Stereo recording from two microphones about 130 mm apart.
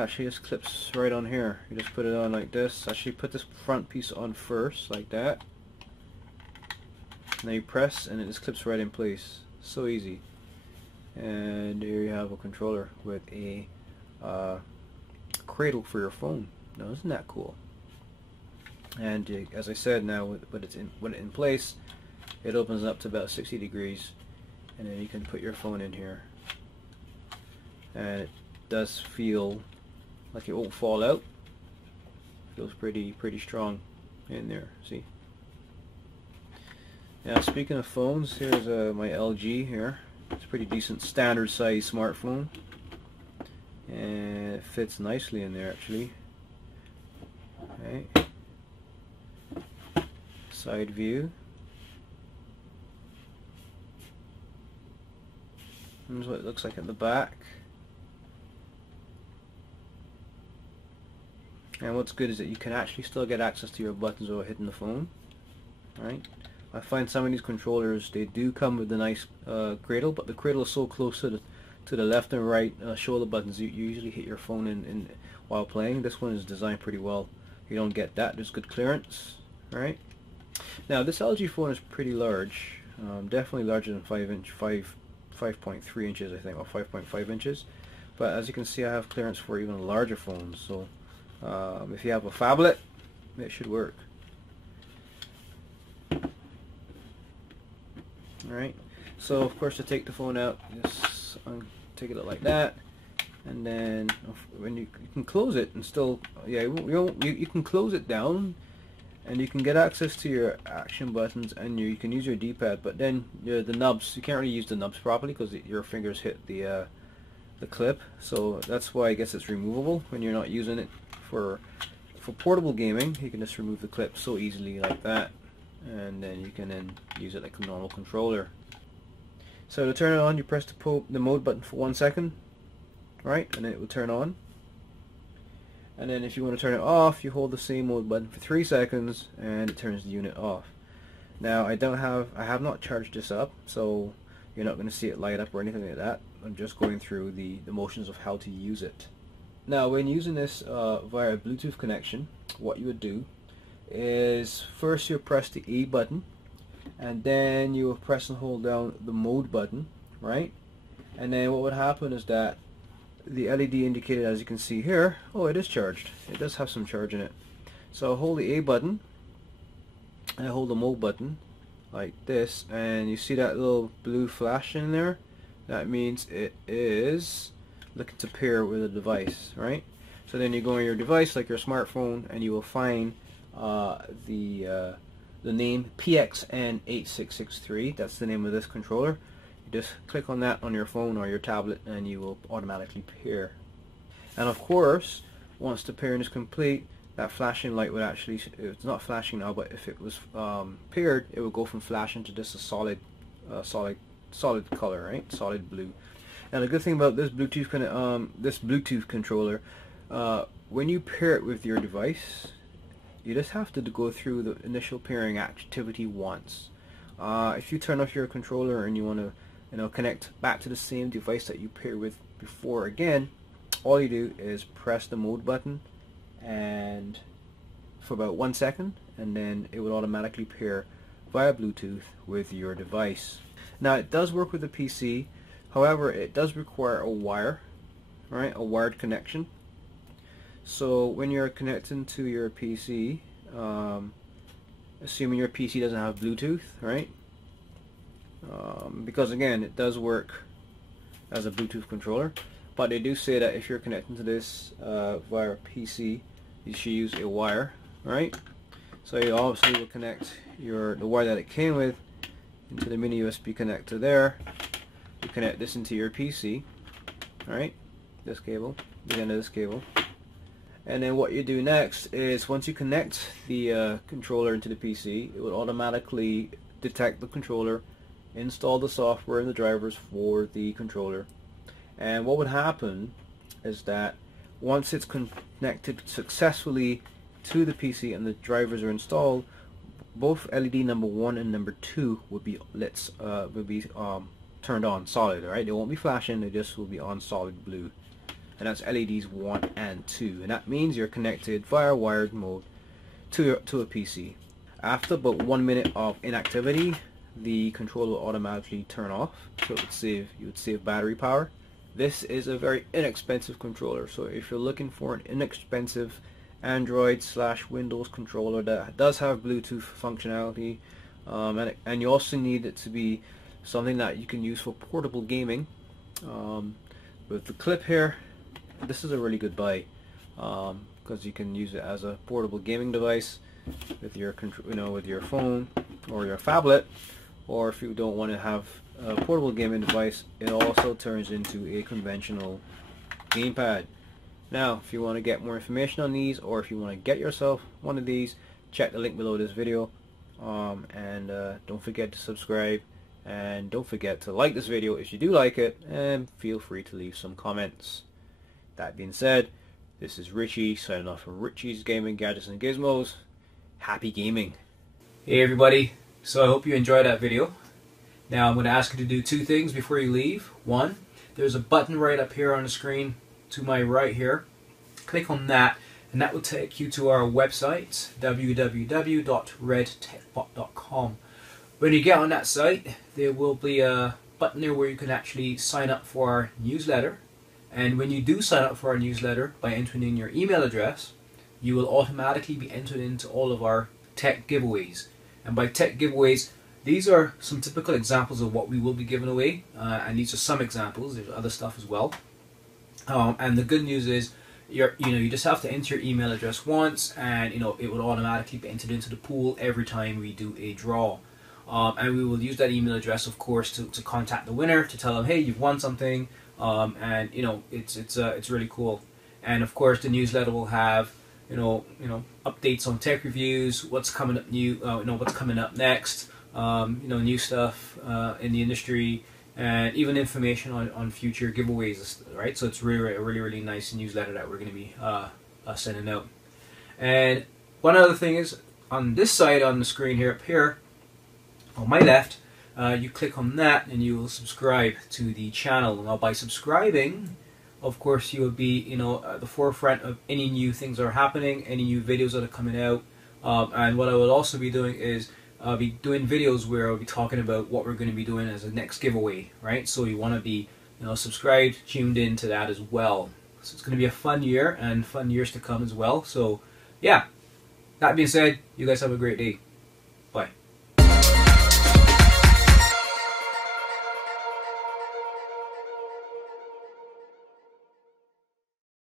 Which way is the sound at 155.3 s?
20° right (ahead or behind).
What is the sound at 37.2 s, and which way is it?
Speech, 5° right (ahead or behind).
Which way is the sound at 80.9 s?
10° right (ahead or behind).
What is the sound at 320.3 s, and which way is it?
Speech, 10° right (ahead or behind).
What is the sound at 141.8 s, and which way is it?
Speech, 20° right (ahead or behind).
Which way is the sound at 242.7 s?
10° right (ahead or behind).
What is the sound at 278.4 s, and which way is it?
Speech, 30° right (ahead or behind).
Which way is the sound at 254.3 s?
30° right (ahead or behind).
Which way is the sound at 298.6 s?
5° right (ahead or behind).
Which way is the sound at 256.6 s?
5° right (ahead or behind).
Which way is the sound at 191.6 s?
5° right (ahead or behind).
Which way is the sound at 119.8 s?
5° right (ahead or behind).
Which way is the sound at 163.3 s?
20° right (ahead or behind).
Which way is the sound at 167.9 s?
10° right (ahead or behind).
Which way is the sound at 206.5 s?
20° right (ahead or behind).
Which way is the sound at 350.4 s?
5° right (ahead or behind).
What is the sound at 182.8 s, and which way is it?
Speech, 20° right (ahead or behind).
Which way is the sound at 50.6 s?
5° right (ahead or behind).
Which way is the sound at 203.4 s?
10° right (ahead or behind).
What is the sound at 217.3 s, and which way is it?
Speech, 20° right (ahead or behind).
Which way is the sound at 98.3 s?
10° right (ahead or behind).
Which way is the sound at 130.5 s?
20° right (ahead or behind).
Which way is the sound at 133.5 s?
20° right (ahead or behind).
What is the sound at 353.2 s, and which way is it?
Speech, 5° right (ahead or behind).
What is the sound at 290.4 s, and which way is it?
Speech, 15° right (ahead or behind).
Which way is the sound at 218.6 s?
5° right (ahead or behind).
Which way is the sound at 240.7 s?
15° right (ahead or behind).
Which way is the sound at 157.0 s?
40° right (ahead or behind).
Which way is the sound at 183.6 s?
35° right (ahead or behind).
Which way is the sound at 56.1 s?
5° right (ahead or behind).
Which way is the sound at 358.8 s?
20° right (ahead or behind).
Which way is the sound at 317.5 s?
15° right (ahead or behind).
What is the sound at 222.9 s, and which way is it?
Speech, 20° right (ahead or behind).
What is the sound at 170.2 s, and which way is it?
Speech, 5° right (ahead or behind).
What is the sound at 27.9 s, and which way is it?
Speech, 5° right (ahead or behind).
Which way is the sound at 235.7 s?
Centre (ahead or behind).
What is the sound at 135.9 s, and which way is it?
Speech, 40° right (ahead or behind).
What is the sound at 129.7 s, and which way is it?
Speech, 20° right (ahead or behind).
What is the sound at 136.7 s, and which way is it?
Speech, 5° right (ahead or behind).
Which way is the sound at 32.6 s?
5° right (ahead or behind).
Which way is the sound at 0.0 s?
10° right (ahead or behind).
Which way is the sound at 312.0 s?
10° right (ahead or behind).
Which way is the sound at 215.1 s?
5° right (ahead or behind).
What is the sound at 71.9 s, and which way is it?
Speech, 10° right (ahead or behind).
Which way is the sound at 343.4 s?
5° right (ahead or behind).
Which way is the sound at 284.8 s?
15° right (ahead or behind).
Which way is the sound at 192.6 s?
30° right (ahead or behind).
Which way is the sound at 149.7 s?
40° right (ahead or behind).